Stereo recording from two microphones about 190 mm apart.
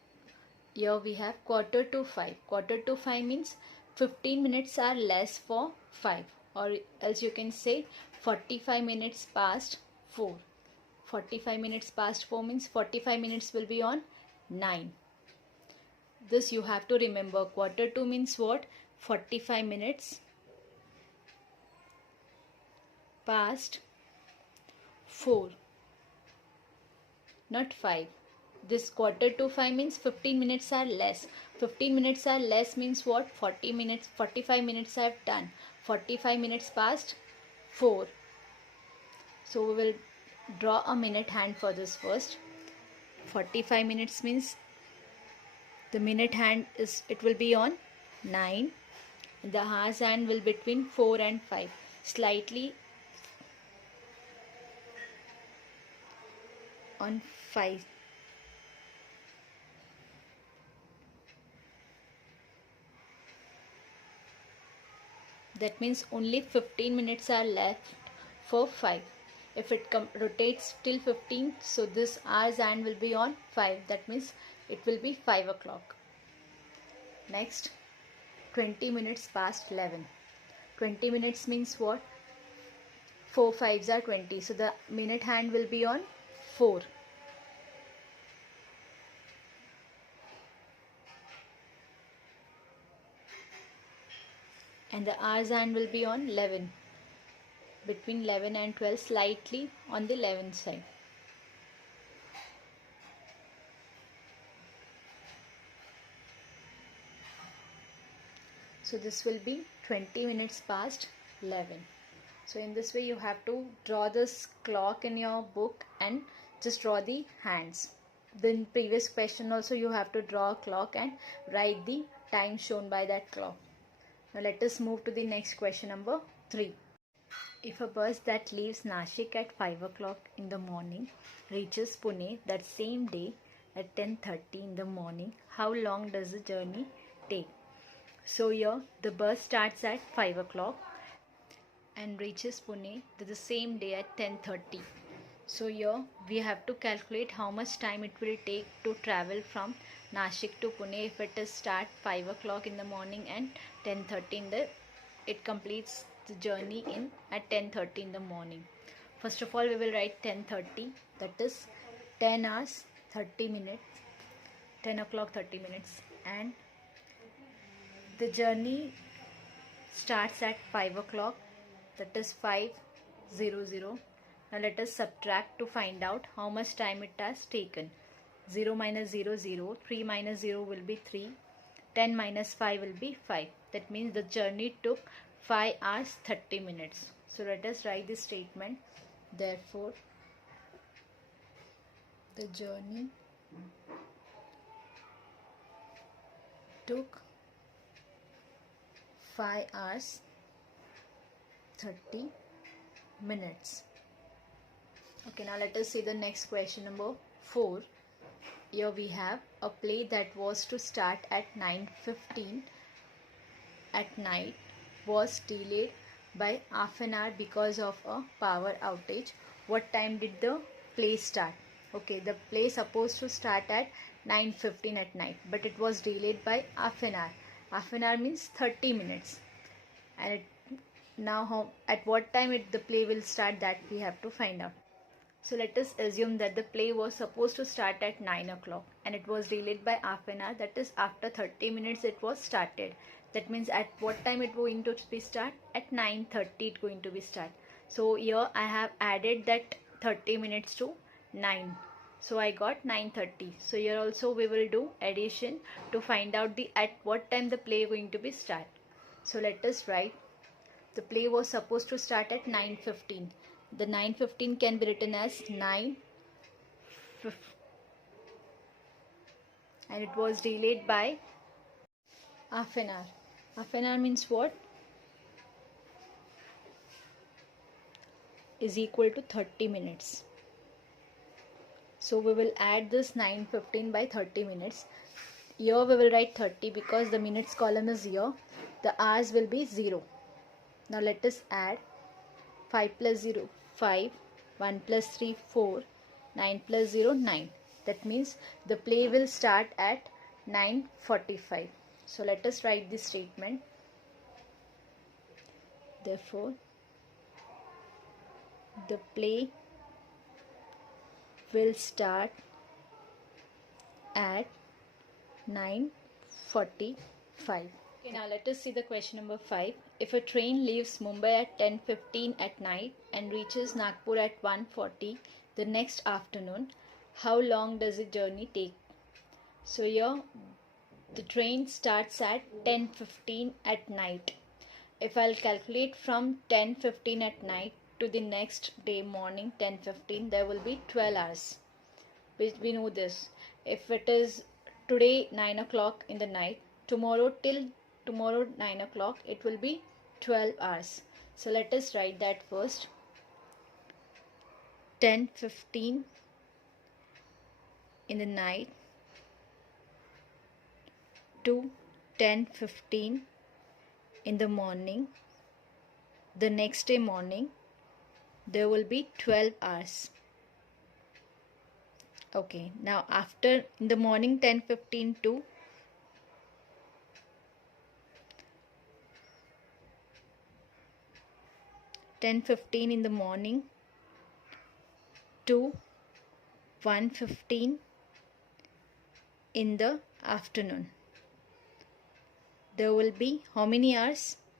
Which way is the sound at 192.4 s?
25° left (ahead or behind).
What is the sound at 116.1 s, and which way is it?
A woman's voice, 20° left (ahead or behind).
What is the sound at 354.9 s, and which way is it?
Speech, 40° left (ahead or behind).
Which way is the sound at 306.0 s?
35° left (ahead or behind).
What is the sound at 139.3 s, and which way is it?
A woman's voice, 10° left (ahead or behind).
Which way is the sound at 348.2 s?
25° left (ahead or behind).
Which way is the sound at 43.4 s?
40° left (ahead or behind).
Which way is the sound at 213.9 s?
25° left (ahead or behind).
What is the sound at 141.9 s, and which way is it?
A woman's voice, centre (ahead or behind).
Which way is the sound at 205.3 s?
15° left (ahead or behind).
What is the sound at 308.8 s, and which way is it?
Speech, 35° left (ahead or behind).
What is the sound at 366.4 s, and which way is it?
Speech, 40° left (ahead or behind).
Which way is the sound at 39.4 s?
25° left (ahead or behind).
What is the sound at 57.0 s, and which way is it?
A woman's voice, 45° left (ahead or behind).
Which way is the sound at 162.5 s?
15° left (ahead or behind).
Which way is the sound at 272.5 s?
20° left (ahead or behind).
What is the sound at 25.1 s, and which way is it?
A woman's voice, 35° left (ahead or behind).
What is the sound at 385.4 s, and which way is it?
Speech, 40° left (ahead or behind).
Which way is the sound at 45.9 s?
40° left (ahead or behind).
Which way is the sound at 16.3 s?
25° left (ahead or behind).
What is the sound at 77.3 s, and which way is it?
A woman's voice, 15° left (ahead or behind).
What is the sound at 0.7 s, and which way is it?
Speech, 20° left (ahead or behind).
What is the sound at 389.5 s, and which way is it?
A woman's voice, 45° left (ahead or behind).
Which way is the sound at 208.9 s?
20° left (ahead or behind).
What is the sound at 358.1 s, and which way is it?
Speech, 40° left (ahead or behind).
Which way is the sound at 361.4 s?
40° left (ahead or behind).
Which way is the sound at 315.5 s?
25° left (ahead or behind).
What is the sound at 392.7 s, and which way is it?
A woman's voice, 40° left (ahead or behind).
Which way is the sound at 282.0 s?
30° left (ahead or behind).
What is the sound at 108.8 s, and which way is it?
A woman's voice, 20° left (ahead or behind).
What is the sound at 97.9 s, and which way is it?
A woman's voice, 25° left (ahead or behind).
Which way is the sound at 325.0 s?
25° left (ahead or behind).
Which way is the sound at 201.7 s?
20° left (ahead or behind).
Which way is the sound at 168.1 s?
10° left (ahead or behind).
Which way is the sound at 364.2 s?
40° left (ahead or behind).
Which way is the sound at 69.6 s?
25° left (ahead or behind).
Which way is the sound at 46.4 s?
40° left (ahead or behind).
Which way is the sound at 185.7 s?
5° left (ahead or behind).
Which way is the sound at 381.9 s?
40° left (ahead or behind).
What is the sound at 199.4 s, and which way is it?
Speech, 20° left (ahead or behind).